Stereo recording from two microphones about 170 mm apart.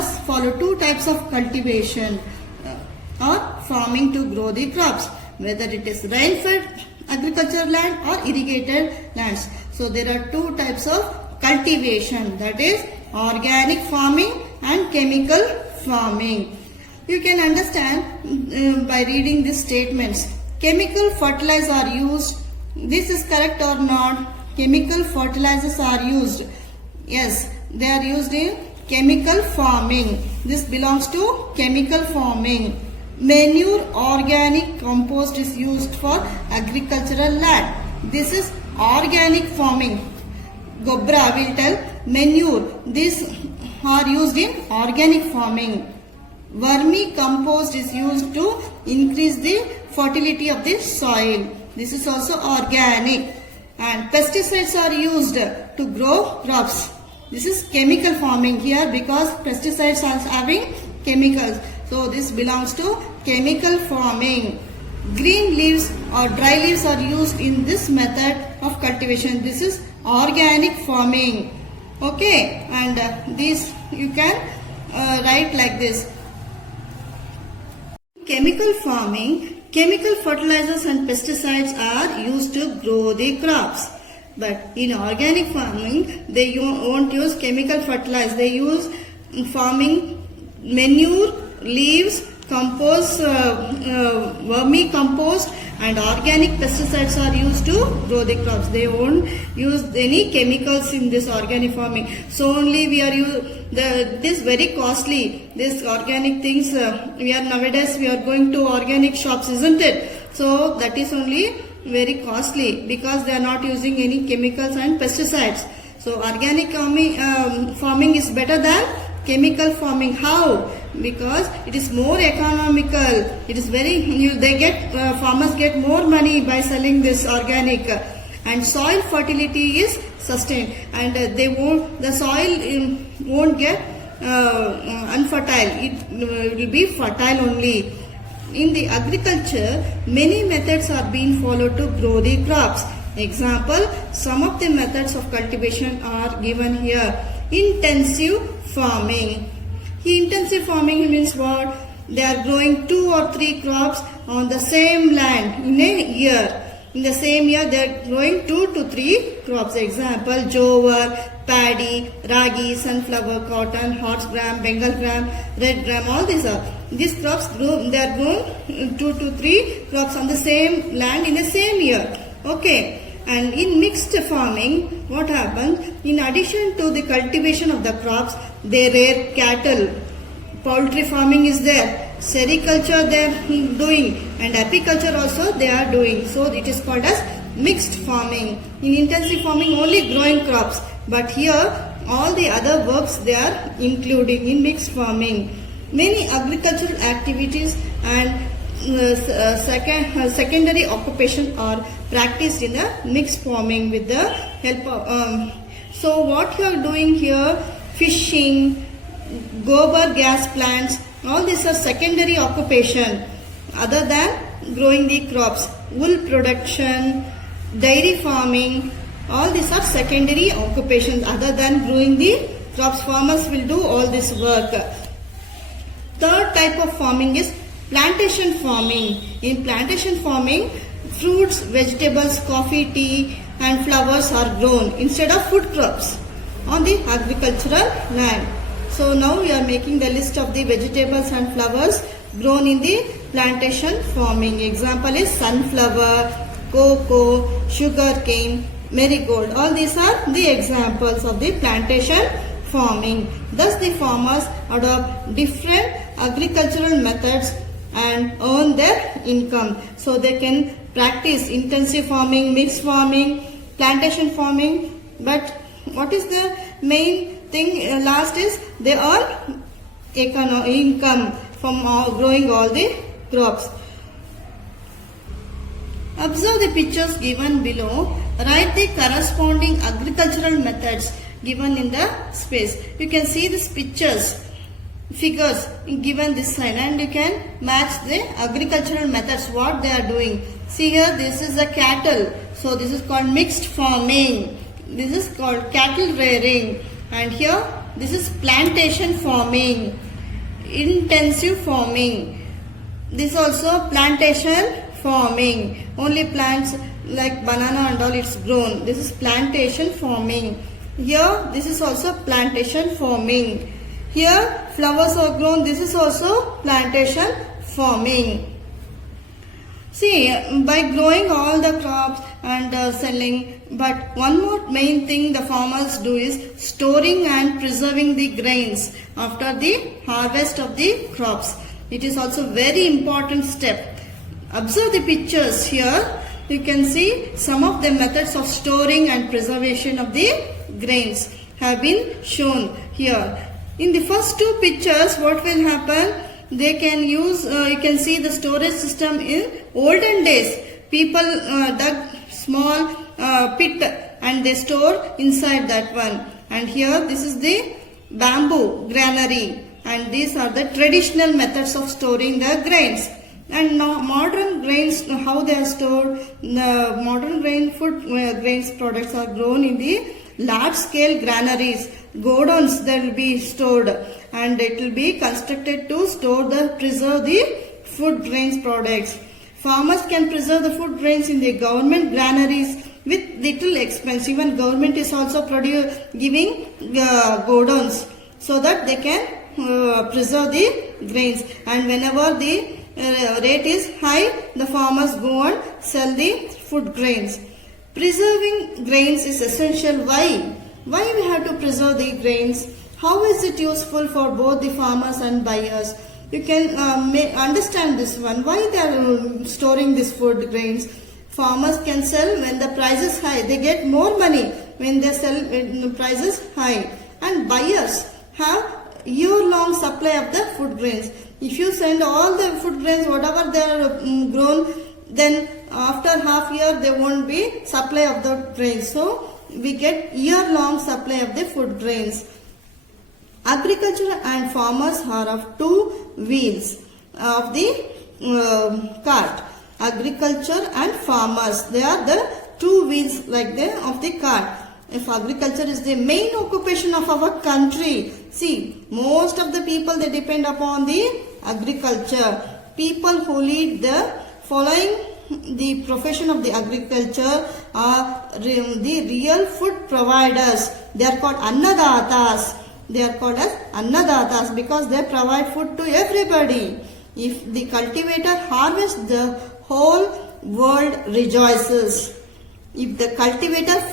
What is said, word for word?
follow two types of cultivation uh, or farming to grow the crops, whether it is rain-fed agricultural land or irrigated lands. So there are two types of cultivation, that is organic farming and chemical farming. You can understand uh, by reading these statements. Chemical fertilizers are used. This is correct or not? Chemical fertilizers are used. Yes, they are used in chemical farming. This belongs to chemical farming. Manure organic compost is used for agricultural land. This is organic farming. Gobra will tell manure. These are used in organic farming. Vermi compost is used to increase the fertility of the soil. This is also organic. And pesticides are used to grow crops. This is chemical farming here because pesticides are having chemicals. So this belongs to chemical farming. Green leaves or dry leaves are used in this method of cultivation. This is organic farming. Okay, and uh, these you can uh, write like this. Chemical farming, chemical fertilizers and pesticides are used to grow the crops. But in organic farming, they won't use chemical fertilizers. They use farming manure, leaves, compost, uh, uh, vermicompost and organic pesticides are used to grow the crops. They won't use any chemicals in this organic farming. So only we are use the this very costly. This organic things uh, we are nowadays we are going to organic shops, isn't it? So that is only very costly because they are not using any chemicals and pesticides. So organic farming, um, farming is better than chemical farming. How? Because it is more economical. It is very you, they get uh, farmers get more money by selling this organic, uh, and soil fertility is sustained, and uh, they won't the soil um, won't get uh, unfertile. It uh, will be fertile only. In the agriculture, many methods are being followed to grow the crops. Example, some of the methods of cultivation are given here. Intensive farming. Intensive farming means what? They are growing two or three crops on the same land in a year. In the same year, they are growing two to three crops. Example, jowar, paddy, ragi, sunflower, cotton, horse gram, Bengal gram, red gram, all these are. These crops grow, they are grown two to three crops on the same land in the same year. Okay. And in mixed farming, what happens? In addition to the cultivation of the crops, they rear cattle. Poultry farming is there. Sericulture they are doing, and apiculture also they are doing. So it is called as mixed farming. In intensive farming, only growing crops, but here all the other works they are including in mixed farming. Many agricultural activities and uh, second, uh, secondary occupations are practiced in the mixed farming with the help of. Um, so what you are doing here? Fishing, gobar gas plants. All these are secondary occupation other than growing the crops. Wool production, dairy farming, all these are secondary occupations other than growing the crops. Farmers will do all this work. Third type of farming is plantation farming. In plantation farming, fruits, vegetables, coffee, tea and flowers are grown instead of food crops on the agricultural land. So now we are making the list of the vegetables and flowers grown in the plantation farming. Example is sunflower, cocoa, sugarcane, marigold. All these are the examples of the plantation farming. Thus the farmers adopt different agricultural methods and earn their income. So they can practice intensive farming, mixed farming, plantation farming. But what is the main thing last is they earn income from all, growing all the crops. Observe the pictures given below. Write the corresponding agricultural methods given in the space. You can see these pictures, figures given this side, and you can match the agricultural methods what they are doing. See here, this is a cattle, so this is called mixed farming. This is called cattle rearing, and here this is plantation farming, intensive farming. This also plantation farming, only plants like banana and all it's grown. This is plantation farming. Here this is also plantation farming. Here flowers are grown. This is also plantation farming. See, by growing all the crops and uh, selling, but one more main thing the farmers do is storing and preserving the grains after the harvest of the crops. It is also very important step. Observe the pictures here. You can see some of the methods of storing and preservation of the grains have been shown here. In the first two pictures, what will happen? They can use, uh, you can see the storage system in olden days. People uh, dug small uh, pit and they store inside that one. And here this is the bamboo granary, and these are the traditional methods of storing the grains. And now modern grains, how they are stored, the modern grain food uh, grains products are grown in the large scale granaries, godowns that will be stored, and it will be constructed to store the, preserve the food grains products. Farmers can preserve the food grains in the government granaries with little expense. Even government is also produce, giving uh, godowns so that they can uh, preserve the grains, and whenever the uh, rate is high, the farmers go and sell the food grains. Preserving grains is essential. Why? Why we have to preserve the grains? How is it useful for both the farmers and buyers? You can uh, may understand this one. Why they are uh, storing this food grains? Farmers can sell when the price is high. They get more money when they sell when the price is high. And buyers have year-long supply of the food grains. If you send all the food grains, whatever they are um, grown, then after half year there won't be supply of the grains. So we get year-long supply of the food grains. Agriculture and farmers are of two wheels of the uh, cart. Agriculture and farmers, they are the two wheels like the of the cart. If agriculture is the main occupation of our country, see, most of the people they depend upon the agriculture. People who lead the following the profession of the agriculture are the real food providers. They are called annadatas. They are called as annadatas because they provide food to everybody. If the cultivator harvests, the whole world rejoices. If the cultivator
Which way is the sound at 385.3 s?
50° right (ahead or behind).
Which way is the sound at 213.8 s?
50° right (ahead or behind).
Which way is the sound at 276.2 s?
50° right (ahead or behind).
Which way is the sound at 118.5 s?
45° right (ahead or behind).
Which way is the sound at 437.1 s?
40° right (ahead or behind).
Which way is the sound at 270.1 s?
55° right (ahead or behind).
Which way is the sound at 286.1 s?
50° right (ahead or behind).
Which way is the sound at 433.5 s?
40° right (ahead or behind).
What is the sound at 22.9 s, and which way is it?
A woman's voice, 55° right (ahead or behind).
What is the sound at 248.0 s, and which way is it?
A woman's voice, 55° right (ahead or behind).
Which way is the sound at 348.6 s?
55° right (ahead or behind).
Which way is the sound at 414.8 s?
45° right (ahead or behind).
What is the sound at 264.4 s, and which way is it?
A woman's voice, 55° right (ahead or behind).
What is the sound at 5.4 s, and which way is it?
A woman's voice, 55° right (ahead or behind).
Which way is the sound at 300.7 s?
50° right (ahead or behind).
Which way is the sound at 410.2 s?
40° right (ahead or behind).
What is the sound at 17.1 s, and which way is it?
A woman's voice, 50° right (ahead or behind).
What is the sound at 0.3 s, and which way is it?
A woman's voice, 50° right (ahead or behind).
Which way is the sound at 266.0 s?
50° right (ahead or behind).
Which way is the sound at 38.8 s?
60° right (ahead or behind).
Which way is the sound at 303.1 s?
50° right (ahead or behind).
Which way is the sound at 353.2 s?
50° right (ahead or behind).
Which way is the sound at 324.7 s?
50° right (ahead or behind).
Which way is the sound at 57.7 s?
50° right (ahead or behind).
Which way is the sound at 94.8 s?
50° right (ahead or behind).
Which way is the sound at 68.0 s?
55° right (ahead or behind).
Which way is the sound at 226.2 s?
55° right (ahead or behind).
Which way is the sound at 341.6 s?
50° right (ahead or behind).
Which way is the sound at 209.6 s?
50° right (ahead or behind).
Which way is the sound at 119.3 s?
45° right (ahead or behind).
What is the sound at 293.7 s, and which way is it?
A woman's voice, 55° right (ahead or behind).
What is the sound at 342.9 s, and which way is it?
A woman's voice, 50° right (ahead or behind).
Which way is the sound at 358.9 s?
50° right (ahead or behind).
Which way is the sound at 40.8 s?
55° right (ahead or behind).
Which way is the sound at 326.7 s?
45° right (ahead or behind).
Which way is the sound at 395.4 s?
50° right (ahead or behind).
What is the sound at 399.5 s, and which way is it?
A man's voice, 45° right (ahead or behind).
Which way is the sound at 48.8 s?
50° right (ahead or behind).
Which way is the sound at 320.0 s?
45° right (ahead or behind).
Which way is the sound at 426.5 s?
45° right (ahead or behind).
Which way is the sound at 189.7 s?
50° right (ahead or behind).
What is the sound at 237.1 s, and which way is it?
A woman's voice, 55° right (ahead or behind).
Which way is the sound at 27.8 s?
55° right (ahead or behind).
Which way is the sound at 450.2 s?
40° right (ahead or behind).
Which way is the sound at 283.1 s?
45° right (ahead or behind).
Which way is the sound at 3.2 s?
45° right (ahead or behind).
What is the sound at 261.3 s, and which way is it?
A woman's voice, 50° right (ahead or behind).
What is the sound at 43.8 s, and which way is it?
Music, 55° right (ahead or behind).